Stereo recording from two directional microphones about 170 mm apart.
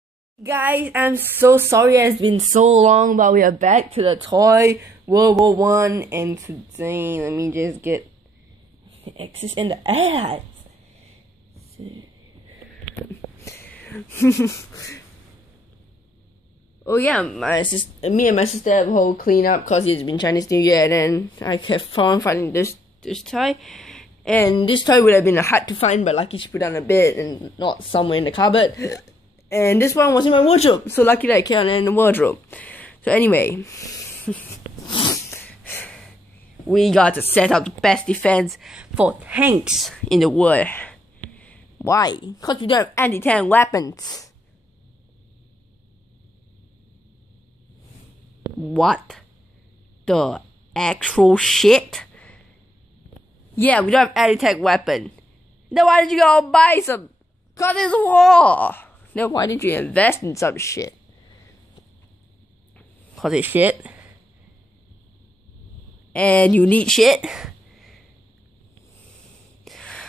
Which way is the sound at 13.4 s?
15° left (ahead or behind).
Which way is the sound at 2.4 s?
45° right (ahead or behind).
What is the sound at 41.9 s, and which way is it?
Speech, 25° left (ahead or behind).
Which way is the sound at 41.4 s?
10° left (ahead or behind).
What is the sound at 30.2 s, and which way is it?
A woman's voice, 35° left (ahead or behind).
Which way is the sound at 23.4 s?
Centre (ahead or behind).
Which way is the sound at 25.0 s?
15° left (ahead or behind).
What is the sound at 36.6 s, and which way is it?
Speech, centre (ahead or behind).